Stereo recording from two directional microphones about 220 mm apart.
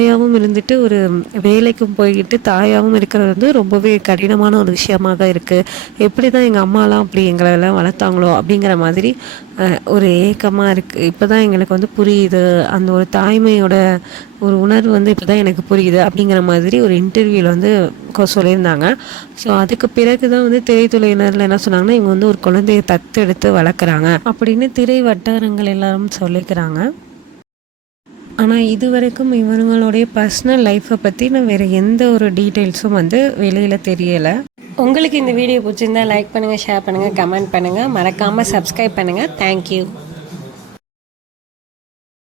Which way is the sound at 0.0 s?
40° right (ahead or behind).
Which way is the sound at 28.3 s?
40° right (ahead or behind).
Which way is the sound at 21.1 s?
45° right (ahead or behind).